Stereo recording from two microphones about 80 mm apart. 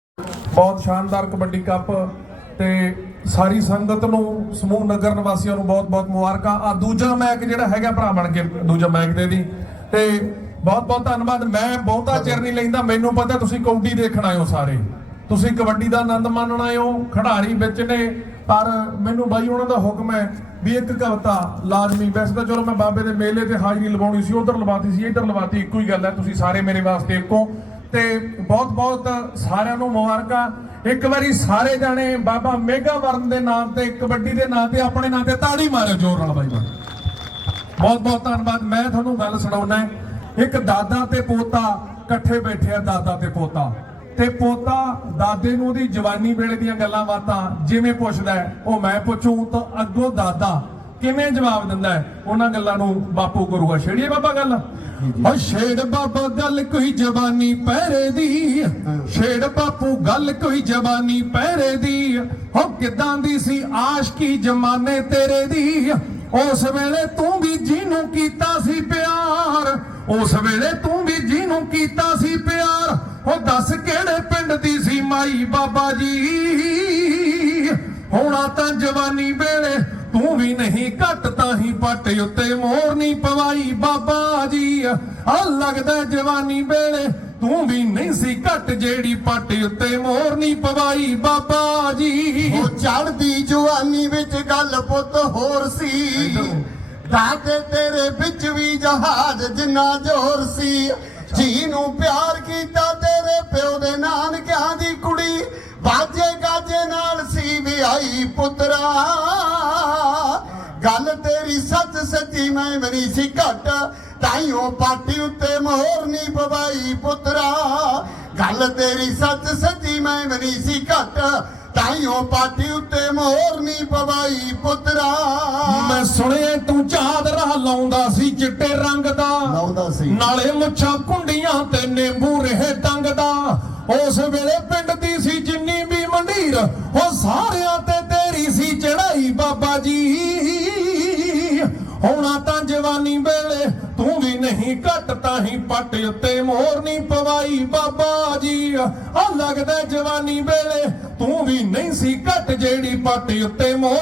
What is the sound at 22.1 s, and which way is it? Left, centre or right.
A man's voice, centre.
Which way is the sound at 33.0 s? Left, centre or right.
Right.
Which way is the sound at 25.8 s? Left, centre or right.
Centre.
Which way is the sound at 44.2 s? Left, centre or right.
Right.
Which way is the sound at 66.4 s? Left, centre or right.
Centre.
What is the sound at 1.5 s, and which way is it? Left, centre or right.
A man's voice, right.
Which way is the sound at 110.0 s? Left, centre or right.
Centre.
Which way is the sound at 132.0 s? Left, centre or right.
Centre.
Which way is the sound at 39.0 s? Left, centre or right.
Centre.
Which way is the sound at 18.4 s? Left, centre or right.
Right.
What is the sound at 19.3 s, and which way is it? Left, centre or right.
A man's voice, centre.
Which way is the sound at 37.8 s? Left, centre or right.
Centre.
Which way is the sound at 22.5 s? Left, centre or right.
Right.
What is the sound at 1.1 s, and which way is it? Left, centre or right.
A man's voice, centre.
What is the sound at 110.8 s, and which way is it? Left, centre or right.
A man's voice, centre.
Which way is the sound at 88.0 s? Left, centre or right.
Centre.